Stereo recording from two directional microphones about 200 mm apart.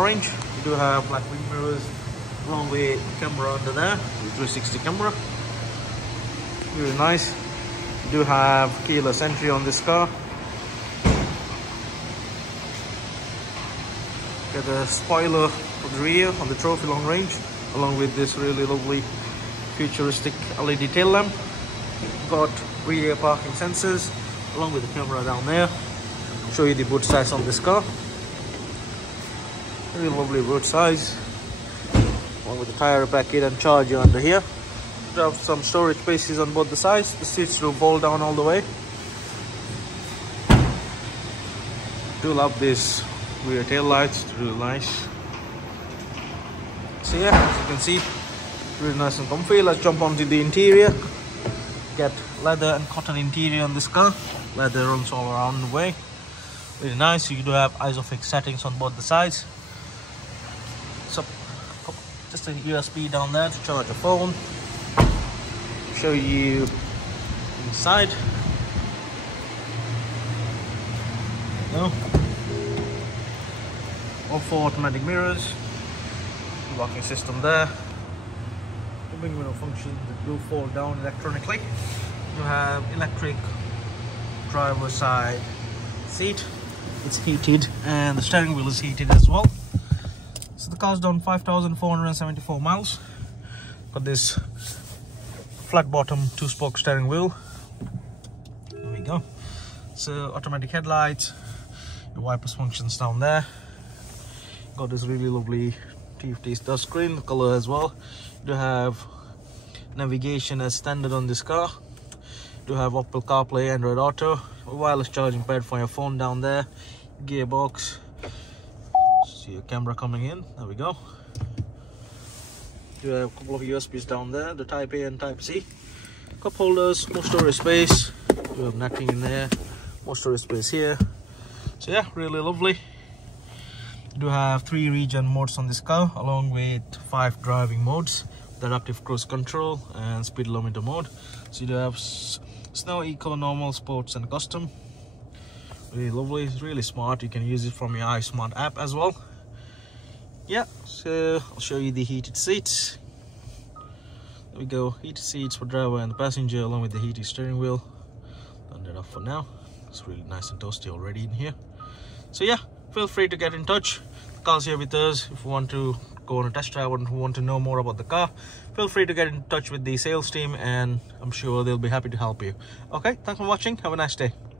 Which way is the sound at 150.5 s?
5° left (ahead or behind).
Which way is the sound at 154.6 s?
Centre (ahead or behind).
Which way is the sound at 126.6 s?
Centre (ahead or behind).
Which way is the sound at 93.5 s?
10° left (ahead or behind).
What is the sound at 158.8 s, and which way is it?
Speech, centre (ahead or behind).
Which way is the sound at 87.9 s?
Centre (ahead or behind).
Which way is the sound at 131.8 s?
Centre (ahead or behind).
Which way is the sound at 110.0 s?
5° right (ahead or behind).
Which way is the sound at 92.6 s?
5° left (ahead or behind).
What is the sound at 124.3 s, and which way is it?
A man's voice, 5° left (ahead or behind).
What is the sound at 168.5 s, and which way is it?
Speech, 5° left (ahead or behind).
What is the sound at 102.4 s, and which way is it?
Speech, centre (ahead or behind).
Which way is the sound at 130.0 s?
15° left (ahead or behind).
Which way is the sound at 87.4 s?
25° right (ahead or behind).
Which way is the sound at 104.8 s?
10° right (ahead or behind).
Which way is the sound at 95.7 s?
5° left (ahead or behind).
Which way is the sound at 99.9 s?
Centre (ahead or behind).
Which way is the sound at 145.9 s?
5° left (ahead or behind).